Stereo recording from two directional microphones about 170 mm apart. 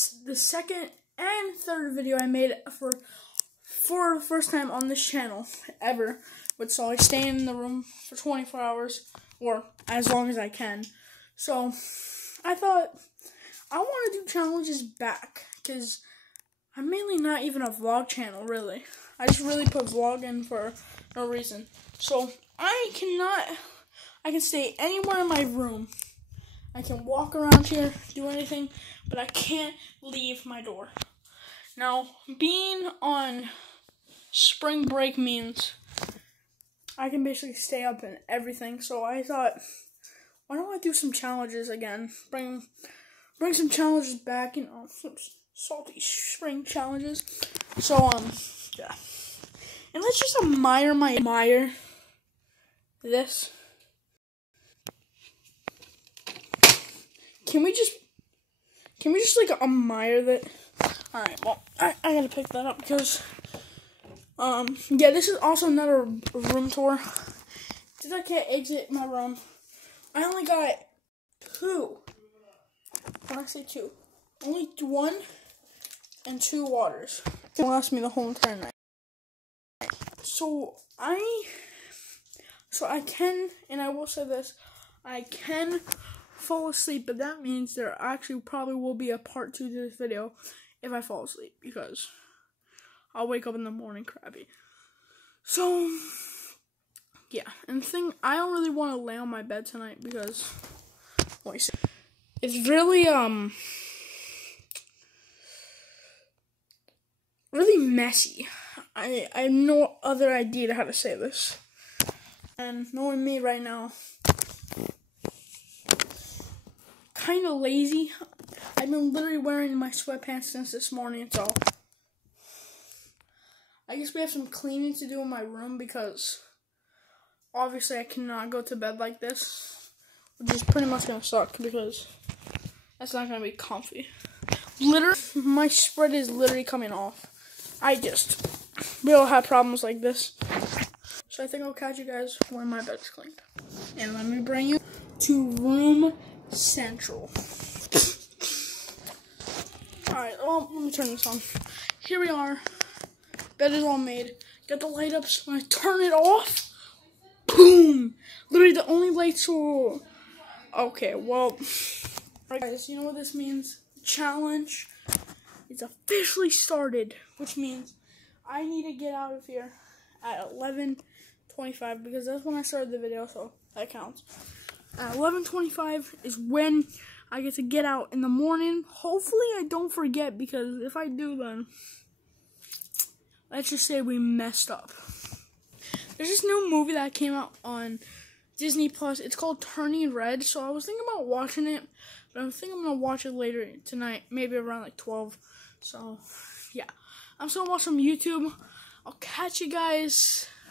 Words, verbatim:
the second and third video I made for for the first time on this channel ever. But so I stay in the room for twenty-four hours, or as long as I can. So I thought I want to do challenges back, because I'm mainly not even a vlog channel, really. I just really put vlog in for no reason. So I cannot, I can stay anywhere in my room. I can walk around here, do anything, but I can't leave my door. Now, being on spring break means I can basically stay up and everything. So I thought, why don't I do some challenges again? Bring, bring some challenges back, you know, some salty spring challenges. So, um, yeah. And let's just admire my, admire this. Can we just, can we just, like, admire that? Alright, well, I, I gotta pick that up because, um, yeah, this is also another room tour. Since I can't exit my room, I only got two. When I say two, only one and two waters. It'll last me the whole entire night. So, I, so I can, and I will say this, I can fall asleep, but that means there actually probably will be a part two to this video if I fall asleep, because I'll wake up in the morning crabby. So, yeah, and the thing, I don't really want to lay on my bed tonight because, well, it's really, um, really messy. I, I have no other idea how to say this. And knowing me right now, kind of lazy. I've been literally wearing my sweatpants since this morning, so I guess we have some cleaning to do in my room because obviously I cannot go to bed like this, which is pretty much gonna suck because that's not gonna be comfy. Literally, my spread is literally coming off. I just we all have problems like this, so I think I'll catch you guys when my bed's cleaned. And let me bring you to room central. Alright, well, let me turn this on. Here we are. Bed is all made. Got the light up, so when I turn it off, boom! Literally the only lights will... Okay, well... Alright guys, you know what this means? Challenge is officially started, which means I need to get out of here at eleven twenty-five, because that's when I started the video, so that counts. At eleven twenty-five is when I get to get out in the morning. Hopefully I don't forget, because if I do, then let's just say we messed up. There's this new movie that came out on Disney Plus. It's called Turning Red, so I was thinking about watching it, but I think I'm going to watch it later tonight, maybe around like twelve. So, yeah. I'm just going to watch some YouTube. I'll catch you guys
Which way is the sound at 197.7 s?
5° left (ahead or behind).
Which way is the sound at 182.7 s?
10° left (ahead or behind).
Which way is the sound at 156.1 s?
Centre (ahead or behind).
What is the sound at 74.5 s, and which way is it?
Speech, 35° left (ahead or behind).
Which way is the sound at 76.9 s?
10° left (ahead or behind).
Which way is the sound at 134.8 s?
10° left (ahead or behind).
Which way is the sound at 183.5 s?
15° left (ahead or behind).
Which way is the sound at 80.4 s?
5° left (ahead or behind).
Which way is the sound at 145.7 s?
40° right (ahead or behind).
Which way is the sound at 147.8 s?
20° left (ahead or behind).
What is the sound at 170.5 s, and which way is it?
Speech, 15° left (ahead or behind).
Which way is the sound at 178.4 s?
5° left (ahead or behind).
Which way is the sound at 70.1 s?
50° left (ahead or behind).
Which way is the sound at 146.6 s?
15° left (ahead or behind).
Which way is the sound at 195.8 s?
15° left (ahead or behind).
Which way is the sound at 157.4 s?
10° left (ahead or behind).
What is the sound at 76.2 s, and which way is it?
Speech, 30° left (ahead or behind).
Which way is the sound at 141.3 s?
10° left (ahead or behind).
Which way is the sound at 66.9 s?
10° left (ahead or behind).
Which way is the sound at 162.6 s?
20° left (ahead or behind).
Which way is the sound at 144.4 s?
10° left (ahead or behind).